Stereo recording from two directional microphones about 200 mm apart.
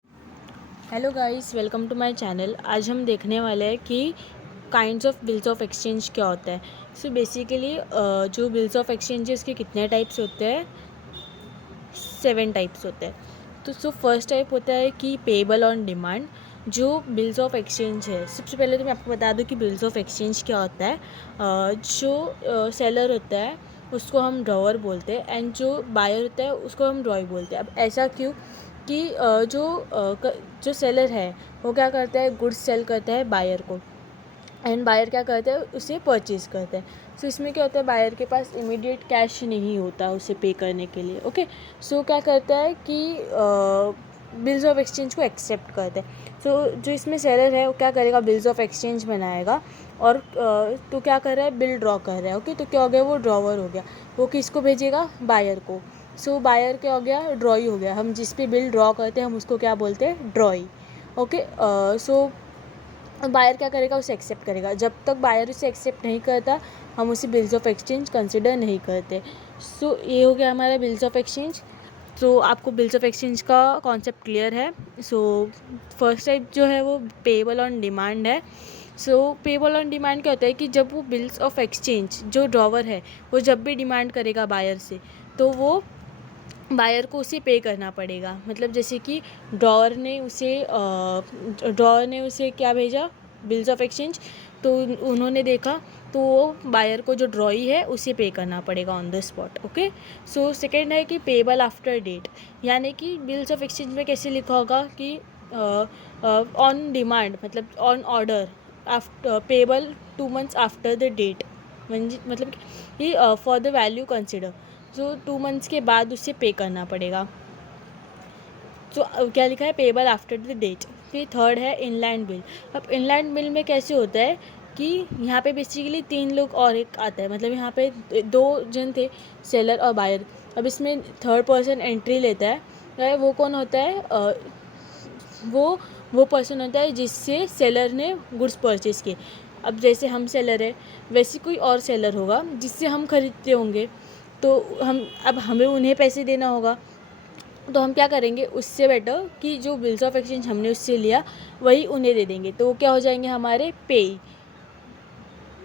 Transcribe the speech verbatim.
Hello guys, welcome to my channel. आज हम देखने वाले हैं कि kinds of bills of exchange क्या होता है। सो so बेसिकली जो बिल्स ऑफ एक्सचेंज है उसके कितने टाइप्स होते हैं? सेवन टाइप्स होते हैं। तो सो फर्स्ट टाइप होता है कि पेएबल ऑन डिमांड। जो बिल्स ऑफ एक्सचेंज है, सबसे पहले तो मैं आपको बता दूं कि बिल्स ऑफ एक्सचेंज क्या होता है। जो सेलर होता है उसको हम ड्रॉवर बोलते हैं एंड जो बायर होता है उसको हम ड्रॉई बोलते हैं। अब ऐसा क्यों कि जो जो सेलर है वो क्या करता है, गुड्स सेल करता है बायर को एंड बायर क्या करता है, उसे परचेज़ करता है। सो so, इसमें क्या होता है, बायर के पास इमीडिएट कैश नहीं होता उसे पे करने के लिए। ओके, सो so, क्या करता है कि बिल्स ऑफ एक्सचेंज को एक्सेप्ट करता है। सो so, जो इसमें सेलर है वो क्या करेगा, बिल्स ऑफ एक्सचेंज बनाएगा और uh, तो क्या कर रहा है, बिल ड्रॉ कर रहा है। Okay okay? तो क्या हो गया, वो ड्रॉवर हो गया। वो किसको भेजेगा, बायर को। सो so, बायर क्या हो गया, ड्रॉई हो गया। हम जिस पे बिल ड्रॉ करते हैं हम उसको क्या बोलते हैं, ड्रॉई। ओके, सो बायर क्या करेगा, उसे एक्सेप्ट करेगा। जब तक बायर उसे एक्सेप्ट नहीं करता हम उसे बिल्स ऑफ एक्सचेंज कंसिडर नहीं करते। सो so, ये हो गया हमारा bills of exchange. So so, आपको बिल्स ऑफ एक्सचेंज का कॉन्सेप्ट क्लियर है। सो फर्स्ट टाइप जो है वो पेएबल ऑन डिमांड है। सो पेएबल ऑन डिमांड क्या होता है कि जब वो बिल्स ऑफ एक्सचेंज जो ड्रॉवर है वो जब भी डिमांड करेगा बायर से तो वो बायर को उसे पे करना पड़ेगा। मतलब जैसे कि ड्रॉवर ने उसे ड्रॉवर ने उसे क्या भेजा, बिल्स ऑफ एक्सचेंज, तो उन्होंने देखा तो वो बायर को जो ड्रॉई है उसे पे करना पड़ेगा on the spot. Okay, so second है कि पेएबल आफ्टर डेट। यानी कि बिल्स ऑफ एक्सचेंज में कैसे लिखा होगा कि ऑन डिमांड, मतलब on order, after payable two months after the date, मतलब कि for the value consider. So two months के बाद उससे पे करना पड़ेगा। तो so, क्या लिखा है, पेएबल आफ्टर द डेट। फिर थर्ड है इनलैंड बिल। अब इनलैंड बिल में कैसे होता है कि यहाँ पे बेसिकली तीन लोग और एक आता है, मतलब यहाँ पे दो जन थे, सेलर और बायर। अब इसमें थर्ड पर्सन एंट्री लेता है। वो कौन होता है, वो वो पर्सन होता है जिससे सेलर ने गुड्स परचेज़ किए। अब जैसे हम सेलर है वैसे कोई और सेलर होगा जिससे हम खरीदते होंगे, तो हम अब हमें उन्हें पैसे देना होगा। तो हम क्या करेंगे, उससे बेटर कि जो बिल्स ऑफ एक्सचेंज हमने उससे लिया वही उन्हें दे देंगे। तो वो क्या हो जाएंगे, हमारे पे।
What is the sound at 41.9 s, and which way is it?
Speech, 20° left (ahead or behind).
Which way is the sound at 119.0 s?
35° left (ahead or behind).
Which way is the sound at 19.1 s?
40° left (ahead or behind).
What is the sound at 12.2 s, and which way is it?
Speech, 35° left (ahead or behind).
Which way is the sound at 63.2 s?
25° left (ahead or behind).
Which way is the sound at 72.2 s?
55° left (ahead or behind).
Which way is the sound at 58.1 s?
5° left (ahead or behind).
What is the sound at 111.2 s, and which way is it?
Speech, 35° left (ahead or behind).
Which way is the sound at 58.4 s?
25° left (ahead or behind).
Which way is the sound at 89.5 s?
25° left (ahead or behind).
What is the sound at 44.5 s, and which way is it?
A woman's voice, 15° left (ahead or behind).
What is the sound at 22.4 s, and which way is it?
A woman's voice, 25° left (ahead or behind).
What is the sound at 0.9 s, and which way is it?
Speech, 15° left (ahead or behind).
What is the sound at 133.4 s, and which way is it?
A woman's voice, 25° left (ahead or behind).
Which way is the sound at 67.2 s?
20° left (ahead or behind).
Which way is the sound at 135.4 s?
25° left (ahead or behind).